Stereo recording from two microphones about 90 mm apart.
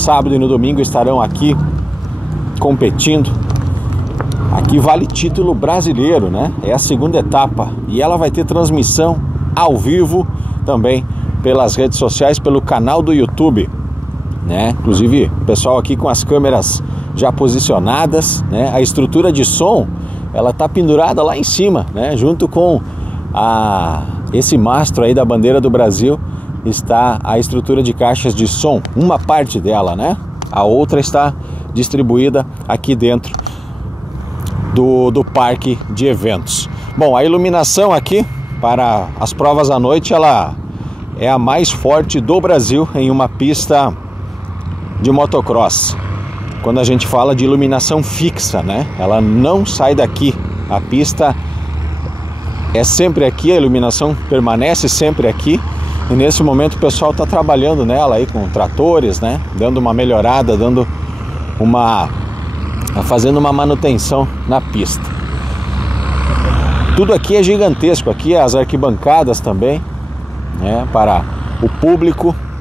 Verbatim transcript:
sábado e no domingo estarão aqui competindo. Aqui vale título brasileiro, né? É a segunda etapa e ela vai ter transmissão ao vivo também pelas redes sociais, pelo canal do YouTube, né? Inclusive o pessoal aqui com as câmeras já posicionadas, né? A estrutura de som, ela tá pendurada lá em cima, né? Junto com a esse mastro aí da bandeira do Brasil está a estrutura de caixas de som, uma parte dela, né? A outra está distribuída aqui dentro do, do parque de eventos. Bom, a iluminação aqui para as provas à noite, ela é a mais forte do Brasil em uma pista de motocross. Quando a gente fala de iluminação fixa, né? Ela não sai daqui, a pista é sempre aqui, a iluminação permanece sempre aqui. E nesse momento o pessoal está trabalhando nela aí com tratores, né? Dando uma melhorada, dando uma... fazendo uma manutenção na pista. Tudo aqui é gigantesco, aqui as arquibancadas também, né? Para o público.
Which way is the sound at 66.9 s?
10° left (ahead or behind).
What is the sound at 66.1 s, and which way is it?
Vehicle, 25° right (ahead or behind).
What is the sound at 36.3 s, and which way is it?
Speech, centre (ahead or behind).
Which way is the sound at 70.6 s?
10° left (ahead or behind).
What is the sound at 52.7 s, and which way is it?
Speech, 10° left (ahead or behind).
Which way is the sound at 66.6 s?
Centre (ahead or behind).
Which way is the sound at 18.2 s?
15° left (ahead or behind).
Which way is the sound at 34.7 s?
Centre (ahead or behind).